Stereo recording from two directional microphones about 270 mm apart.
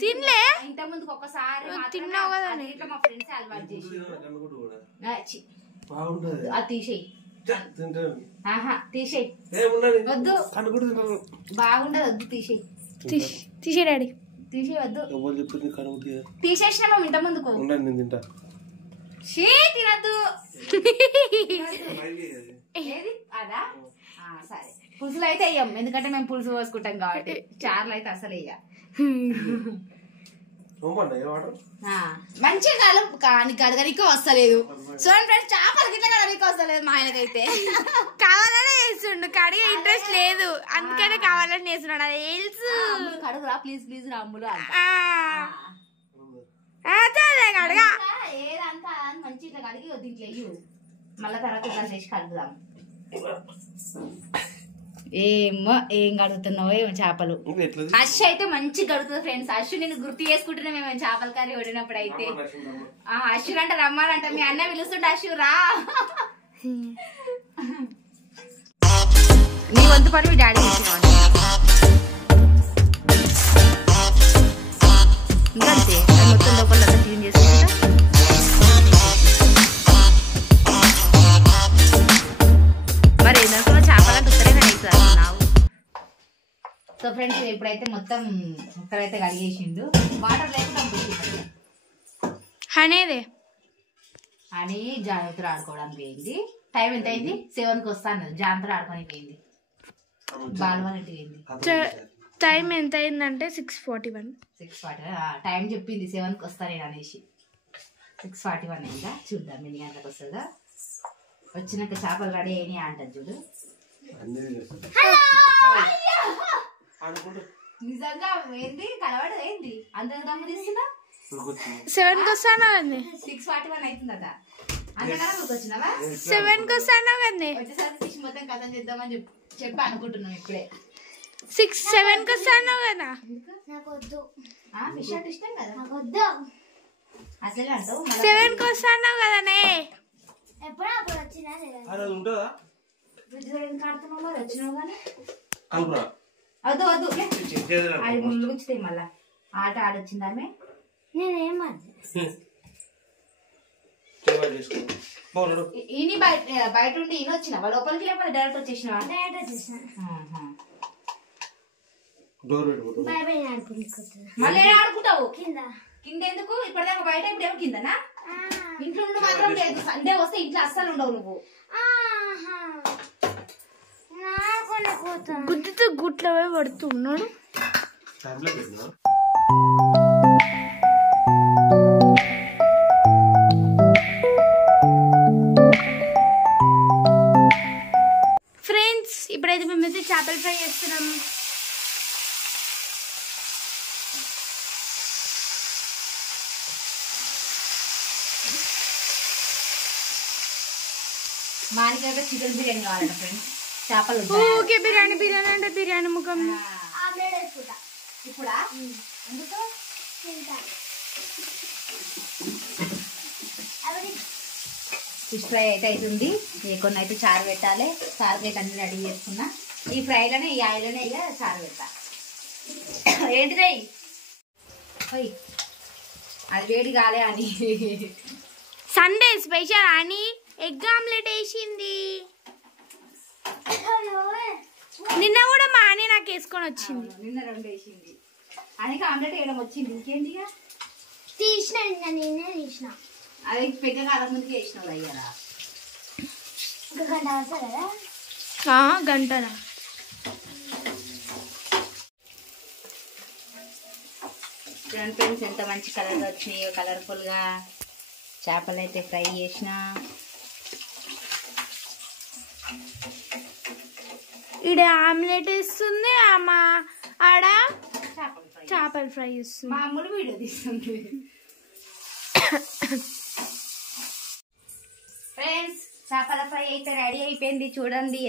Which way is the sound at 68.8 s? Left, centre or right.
Centre.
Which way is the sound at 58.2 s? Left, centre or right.
Centre.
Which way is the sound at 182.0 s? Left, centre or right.
Centre.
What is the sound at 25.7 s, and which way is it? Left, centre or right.
A child's voice, centre.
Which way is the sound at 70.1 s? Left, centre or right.
Centre.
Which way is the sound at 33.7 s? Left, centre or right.
Left.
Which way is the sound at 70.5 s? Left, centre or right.
Centre.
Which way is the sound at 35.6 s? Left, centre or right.
Left.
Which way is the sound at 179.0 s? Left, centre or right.
Centre.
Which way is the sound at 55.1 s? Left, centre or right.
Left.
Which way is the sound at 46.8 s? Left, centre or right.
Centre.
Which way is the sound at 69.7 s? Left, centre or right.
Centre.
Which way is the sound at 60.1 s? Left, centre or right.
Centre.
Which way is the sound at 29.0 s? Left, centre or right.
Centre.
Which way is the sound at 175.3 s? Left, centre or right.
Centre.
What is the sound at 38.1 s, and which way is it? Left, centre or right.
A child's voice, centre.